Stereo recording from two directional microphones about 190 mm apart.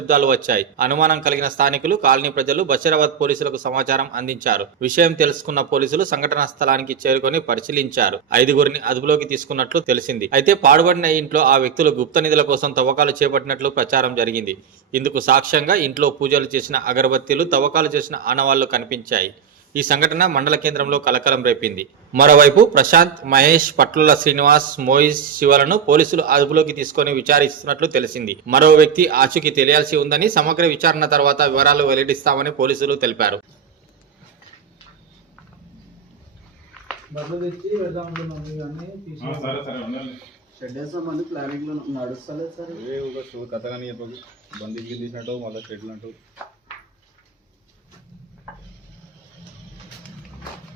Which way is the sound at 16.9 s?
45° right (ahead or behind).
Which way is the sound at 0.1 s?
45° right (ahead or behind).